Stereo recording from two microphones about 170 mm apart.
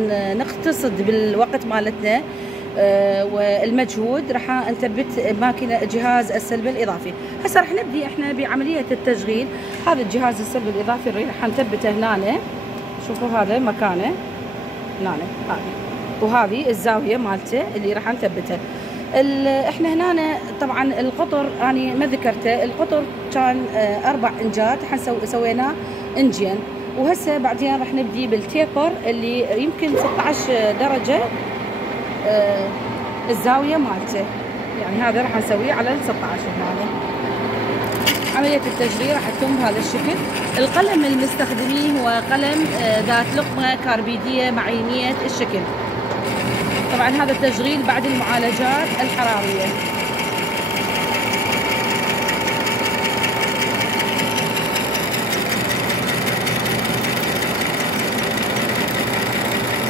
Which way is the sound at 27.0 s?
15° right (ahead or behind).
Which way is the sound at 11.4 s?
5° right (ahead or behind).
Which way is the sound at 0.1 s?
5° right (ahead or behind).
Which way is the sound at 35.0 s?
5° right (ahead or behind).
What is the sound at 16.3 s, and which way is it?
Speech, centre (ahead or behind).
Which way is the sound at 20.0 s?
Centre (ahead or behind).